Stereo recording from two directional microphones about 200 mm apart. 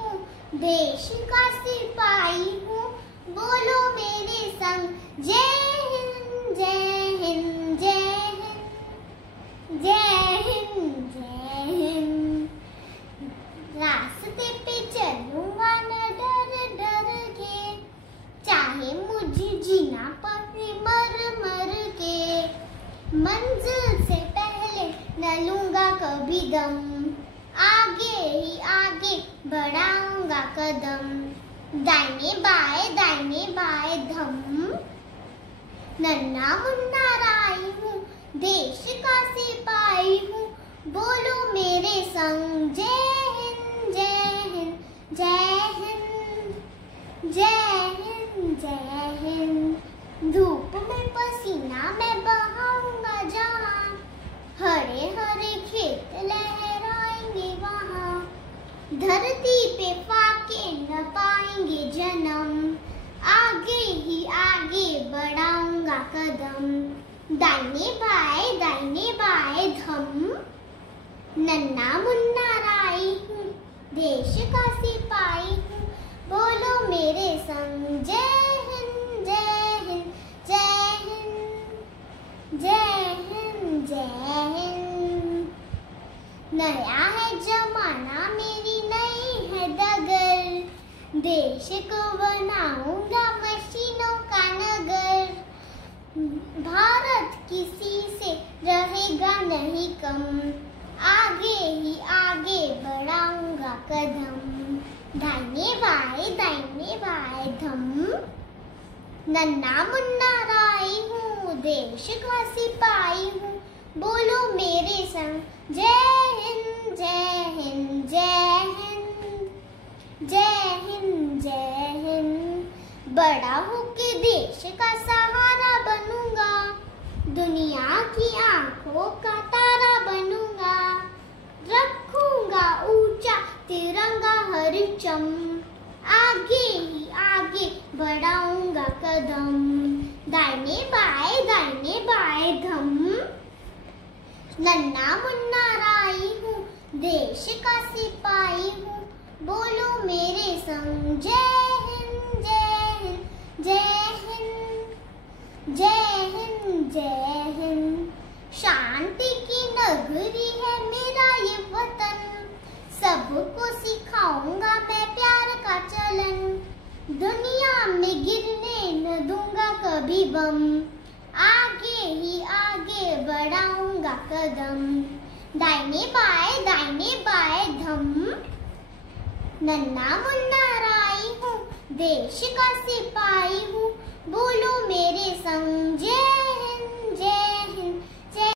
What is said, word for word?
देश का सिपाही हूँ, बोलो मेरे संग, जय हिंद जय हिंद जय हिंद जय हिंद जय हिंद। रास्ते पे चलूंगा न डर डर के, चाहे मुझे जीना पड़े मर मर के। मंजिल से पहले न लूंगा कभी दम, आगे ही आगे बढ़ाऊंगा कदम। दाहिने बाएं दाहिने बाएं धम, नन्हा मुन्ना राई हूँ, देश का सिपाही हूँ, बोलो मेरे संग, जय हिंद जय हिंद जय हिंद जय हिंद जय हिंद। धूप में पसीना मैं बहाऊंगा जहाँ, हरे हरे खेत लहराएंगे वहाँ। धरती पे फाके न पाएंगे जन्म, आगे ही आगे बढ़ाऊंगा कदम। दाहिने बाएं दाहिने बाएं धम, नन्हा मुन्ना राई हूँ, देश का सिपाही हूँ, बोलो मेरे संग, जय हिंद जय हिंद जय हिंद जय हिंद जय हिंद। नया है जमाना, मेरी नई है डगर, देश को बनाऊंगा मशीनों का नगर। भारत किसी से रहेगा नहीं कम, आगे ही आगे बढ़ाऊंगा कदम। दाहिने बाएं दाहिने बाएं धम, नन्हा मुन्ना राई हूँ, देश का सिपाही हूँ, बोलो मेरे संग, जय हिंद जय हिंद जय हिंद जय हिंद जय हिंद। बड़ा होके देश का सहारा बनूंगा, दुनिया की आंखों का तारा बनूंगा। रखूंगा ऊंचा तिरंगा हर चम, आगे ही आगे बढ़ाऊंगा कदम। दाहिने बाएं दाहिने बाएं धम, नन्हा मुन्ना राई हूँ, देश का सिपाही हूँ, बोलो मेरे संग, जय हिंद जय हिंद जय हिंद जय हिंद जय हिंद। शांति की नगरी है मेरा ये वतन, सबको सिखाऊंगा मैं प्यार का चलन। दुनिया में गिरने न दूंगा कभी बम, आगे ही आगे बढ़ाऊंगा कदम। दाहिने बाएं दाहिने बाएं धम, नन्हा मुन्ना राई हूँ, देश का सिपाही हूँ, बोलो मेरे संग, जय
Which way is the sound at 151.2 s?
20° left (ahead or behind).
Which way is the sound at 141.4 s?
20° left (ahead or behind).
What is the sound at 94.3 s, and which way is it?
Child singing, 20° left (ahead or behind).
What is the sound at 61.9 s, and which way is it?
A child's voice, 20° left (ahead or behind).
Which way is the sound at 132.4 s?
25° left (ahead or behind).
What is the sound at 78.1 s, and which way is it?
Child singing, 20° left (ahead or behind).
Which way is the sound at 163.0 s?
20° left (ahead or behind).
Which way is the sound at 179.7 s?
20° left (ahead or behind).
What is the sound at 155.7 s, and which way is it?
Child singing, 20° left (ahead or behind).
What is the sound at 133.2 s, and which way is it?
Child singing, 20° left (ahead or behind).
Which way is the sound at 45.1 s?
20° left (ahead or behind).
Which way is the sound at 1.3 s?
20° left (ahead or behind).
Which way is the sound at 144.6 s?
20° left (ahead or behind).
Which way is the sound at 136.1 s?
20° left (ahead or behind).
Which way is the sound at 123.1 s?
20° left (ahead or behind).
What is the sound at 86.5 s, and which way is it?
A child's voice, 20° left (ahead or behind).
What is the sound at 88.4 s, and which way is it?
Child singing, 20° left (ahead or behind).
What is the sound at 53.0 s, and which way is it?
Child singing, 20° left (ahead or behind).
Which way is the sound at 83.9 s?
15° left (ahead or behind).